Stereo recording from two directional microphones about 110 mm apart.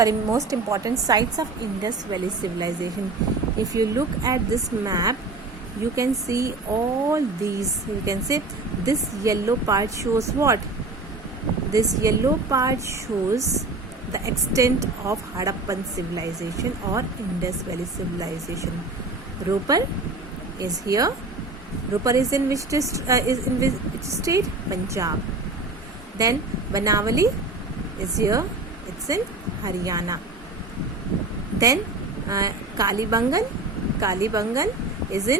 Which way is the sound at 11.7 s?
30° right (ahead or behind).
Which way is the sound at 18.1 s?
30° right (ahead or behind).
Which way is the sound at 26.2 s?
35° right (ahead or behind).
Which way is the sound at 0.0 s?
30° right (ahead or behind).